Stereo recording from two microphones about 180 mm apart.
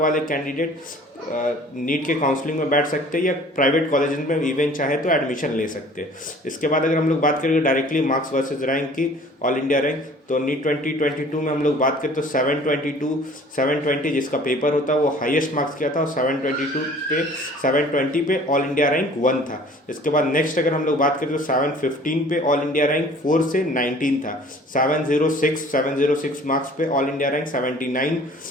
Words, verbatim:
वाले candidate NEET के counselling में बैठ सकते हैं या प्राइवेट कॉलेज में इवन चाहे तो एडमिशन ले सकते हैं। इसके बाद अगर हम लोग बात करेंगे डायरेक्टली मार्क्स वर्सेस रैंक की, ऑल इंडिया रैंक, तो नीट ट्वेंटी ट्वेंटी टू में हम लोग बात करें तो seven twenty two seven twenty जिसका पेपर होता है वो हाईएस्ट मार्क्स किया था और सेवन ट्वेंटी टू पे सेवन ट्वेंटी पे ऑल इंडिया रैंक वन था। इसके बाद नेक्स्ट अगर हम लोग बात करें तो सेवन फिफ्टीन पे ऑल इंडिया रैंक फोर से नाइनटीन था, seven zero six seven zero six marks पे all India rank seventy nine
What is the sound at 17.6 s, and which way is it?
Speech, 50° left (ahead or behind).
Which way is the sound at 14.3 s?
50° left (ahead or behind).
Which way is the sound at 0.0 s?
50° left (ahead or behind).